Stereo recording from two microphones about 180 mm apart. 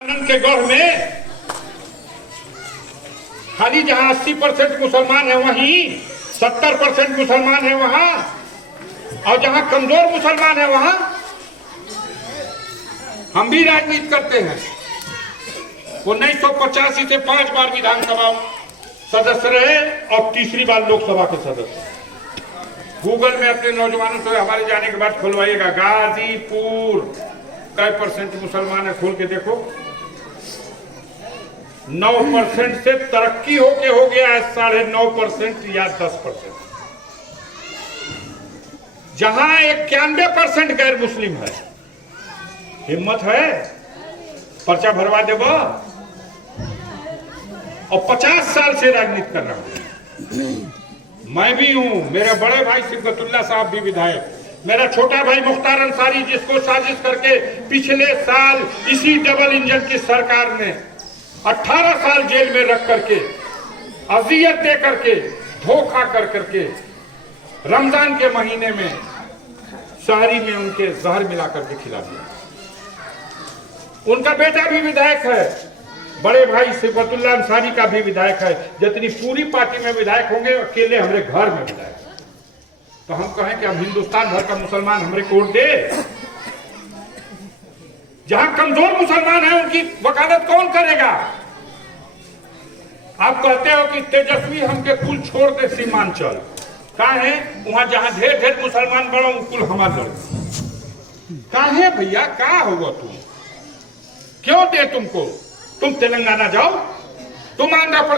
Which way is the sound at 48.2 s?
55° right (ahead or behind).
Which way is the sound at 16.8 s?
20° right (ahead or behind).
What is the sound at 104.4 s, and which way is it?
A man's voice, 5° right (ahead or behind).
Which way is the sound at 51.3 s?
35° right (ahead or behind).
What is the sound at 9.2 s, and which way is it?
A man's voice, 55° right (ahead or behind).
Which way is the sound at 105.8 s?
55° right (ahead or behind).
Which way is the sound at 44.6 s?
55° right (ahead or behind).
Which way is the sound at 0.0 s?
50° right (ahead or behind).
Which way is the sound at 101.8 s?
60° right (ahead or behind).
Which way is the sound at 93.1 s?
45° right (ahead or behind).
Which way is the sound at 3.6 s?
50° right (ahead or behind).